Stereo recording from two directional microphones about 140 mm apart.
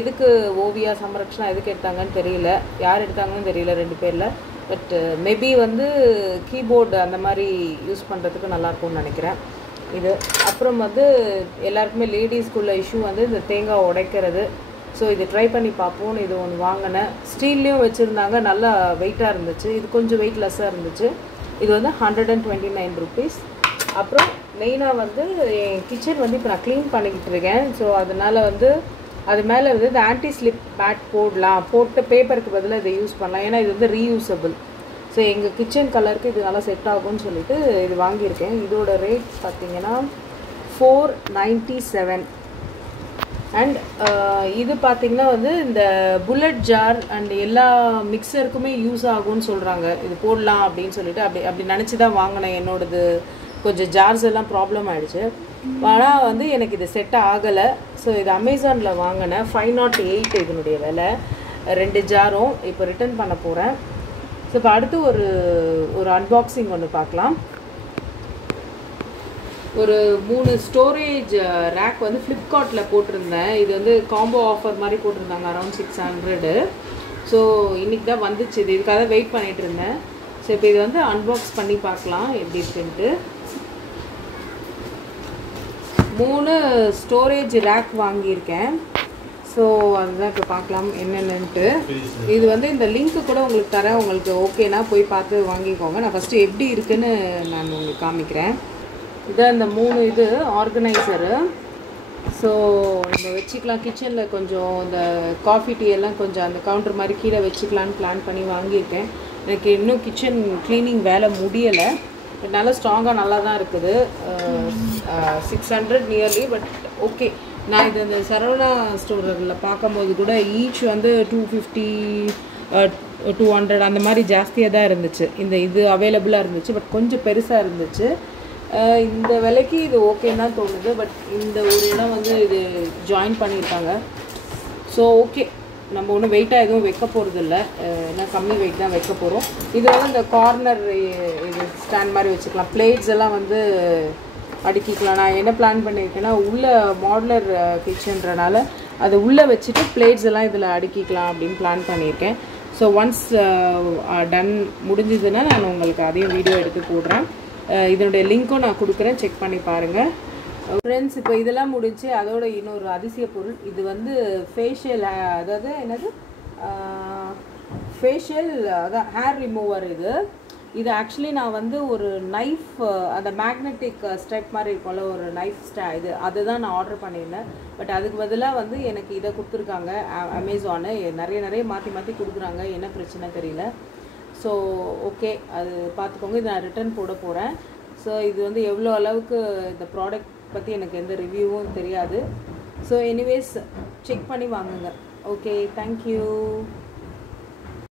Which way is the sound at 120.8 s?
60° right (ahead or behind).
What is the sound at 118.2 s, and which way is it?
Speech, 50° right (ahead or behind).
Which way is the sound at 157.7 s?
50° right (ahead or behind).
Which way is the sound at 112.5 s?
40° right (ahead or behind).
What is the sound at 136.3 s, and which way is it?
Speech, 50° right (ahead or behind).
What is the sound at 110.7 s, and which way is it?
Speech, 45° right (ahead or behind).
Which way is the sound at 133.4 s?
35° right (ahead or behind).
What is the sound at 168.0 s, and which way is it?
A woman's voice, 35° right (ahead or behind).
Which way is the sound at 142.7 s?
30° right (ahead or behind).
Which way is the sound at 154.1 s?
55° right (ahead or behind).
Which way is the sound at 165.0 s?
30° right (ahead or behind).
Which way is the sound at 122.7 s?
55° right (ahead or behind).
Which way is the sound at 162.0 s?
30° right (ahead or behind).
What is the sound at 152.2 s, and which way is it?
Speech, 50° right (ahead or behind).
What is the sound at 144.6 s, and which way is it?
Speech, 30° right (ahead or behind).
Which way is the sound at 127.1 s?
35° right (ahead or behind).